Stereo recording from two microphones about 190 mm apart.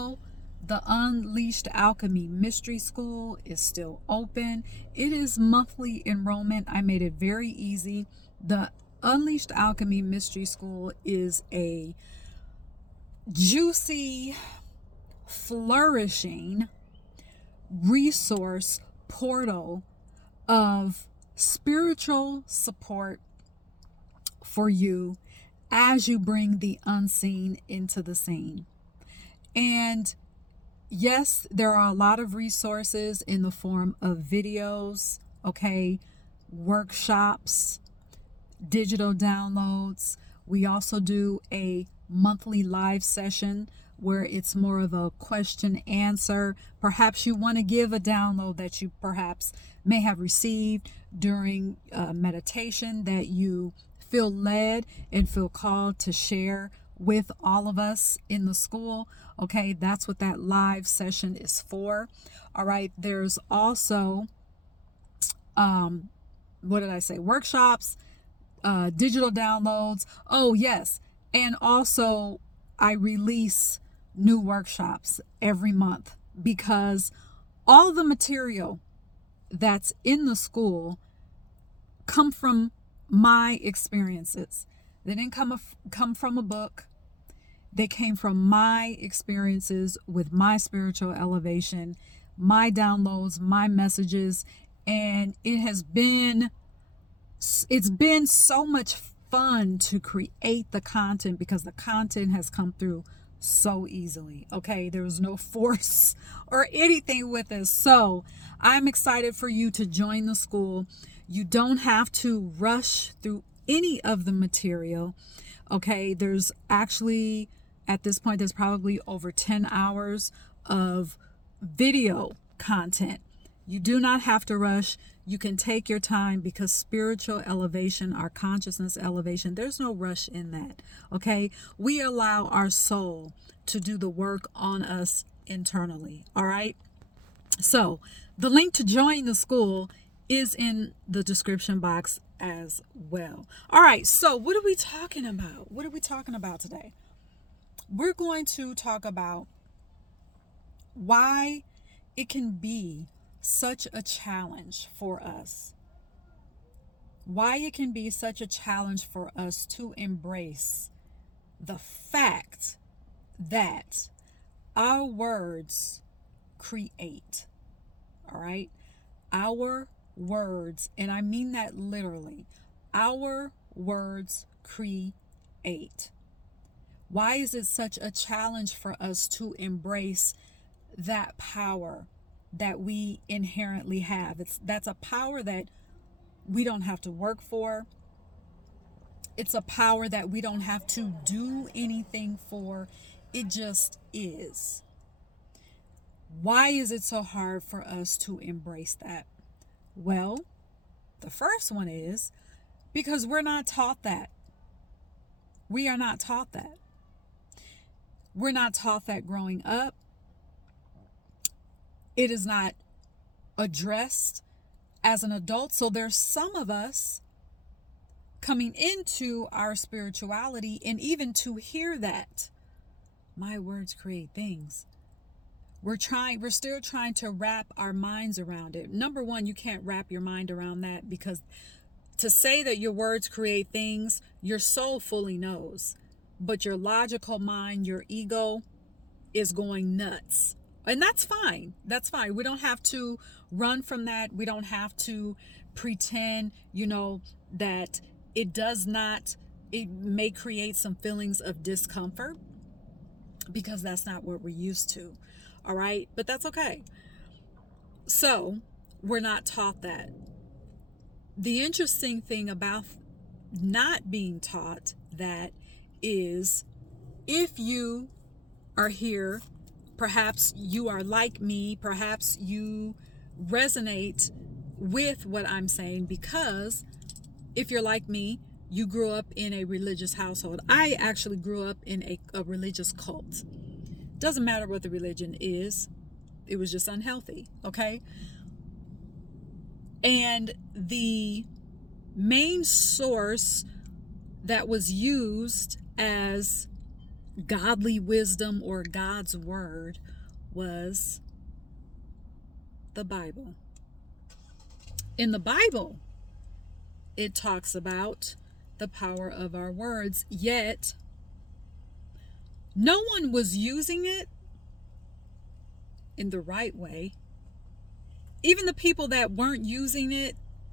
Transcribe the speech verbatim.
The Unleashed Alchemy Mystery School is still open. It is monthly enrollment. I made it very easy. The Unleashed Alchemy Mystery School is a juicy, flourishing resource portal of spiritual support for you as you bring the unseen into the seen. And yes, there are a lot of resources in the form of videos, okay, workshops, digital downloads. We also do a monthly live session where it's more of a question answer. Perhaps you want to give a download that you perhaps may have received during uh, meditation that you feel led and feel called to share with all of us in the school. Okay, that's what that live session is for. All right, there's also, um, what did I say? Workshops, uh, digital downloads. Oh, yes. And also I release new workshops every month because all the material that's in the school come from my experiences. They didn't come, come from a book. They came from my experiences with my spiritual elevation, my downloads, my messages, and it has been, it's been so much fun to create the content because the content has come through so easily. Okay, there was no force or anything with this. So I'm excited for you to join the school. You don't have to rush through any of the material. Okay, there's actually, at this point, there's probably over ten hours of video content. You do not have to rush. You can take your time because spiritual elevation, our consciousness elevation, there's no rush in that. Okay, we allow our soul to do the work on us internally. All right. So the link to join the school is in the description box as well. All right. So what are we talking about? What are we talking about today? We're going to talk about why it can be such a challenge for us. Why it can be such a challenge for us to embrace the fact that our words create. All right? Our words, and I mean that literally, our words create. Why is it such a challenge for us to embrace that power that we inherently have? It's that's a power that we don't have to work for. It's a power that we don't have to do anything for. It just is. Why is it so hard for us to embrace that? Well, the first one is because we're not taught that. We are not taught that. We're not taught that growing up. It is not addressed as an adult. So there's some of us coming into our spirituality, and even to hear that, my words create things. We're trying, we're still trying to wrap our minds around it. Number one, you can't wrap your mind around that, because to say that your words create things, your soul fully knows, but your logical mind, your ego is going nuts. And that's fine. That's fine. We don't have to run from that. We don't have to pretend, you know, that it does not, it may create some feelings of discomfort, because that's not what we're used to. All right. But that's okay. So we're not taught that. The interesting thing about not being taught that is, if you are here, perhaps you are like me, perhaps you resonate with what I'm saying, because if you're like me, you grew up in a religious household. I actually grew up in a, a religious cult. Doesn't matter what the religion is. It was just unhealthy. Okay. And the main source that was used as godly wisdom or God's word was the Bible. In the Bible, it talks about the power of our words, yet no one was using it in the right way. Even the people that weren't using it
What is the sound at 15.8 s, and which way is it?
Speech, 15° left (ahead or behind).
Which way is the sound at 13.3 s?
15° left (ahead or behind).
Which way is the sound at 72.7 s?
15° left (ahead or behind).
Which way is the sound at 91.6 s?
15° left (ahead or behind).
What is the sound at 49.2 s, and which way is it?
Speech, 15° left (ahead or behind).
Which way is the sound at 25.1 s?
15° left (ahead or behind).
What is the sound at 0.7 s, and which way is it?
Speech, 15° left (ahead or behind).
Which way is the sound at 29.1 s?
15° left (ahead or behind).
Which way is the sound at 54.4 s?
15° left (ahead or behind).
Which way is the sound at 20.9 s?
15° left (ahead or behind).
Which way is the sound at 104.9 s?
15° left (ahead or behind).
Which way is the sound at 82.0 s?
15° left (ahead or behind).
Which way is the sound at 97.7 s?
15° left (ahead or behind).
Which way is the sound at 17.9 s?
15° left (ahead or behind).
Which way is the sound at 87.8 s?
15° left (ahead or behind).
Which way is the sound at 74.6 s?
15° left (ahead or behind).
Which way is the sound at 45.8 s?
15° left (ahead or behind).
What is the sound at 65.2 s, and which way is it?
Speech, 15° left (ahead or behind).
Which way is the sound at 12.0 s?
15° left (ahead or behind).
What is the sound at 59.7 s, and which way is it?
Speech, 15° left (ahead or behind).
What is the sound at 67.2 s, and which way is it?
Speech, 15° left (ahead or behind).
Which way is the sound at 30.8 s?
15° left (ahead or behind).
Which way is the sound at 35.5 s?
15° left (ahead or behind).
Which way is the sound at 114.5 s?
10° left (ahead or behind).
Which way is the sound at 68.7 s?
15° left (ahead or behind).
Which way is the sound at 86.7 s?
15° left (ahead or behind).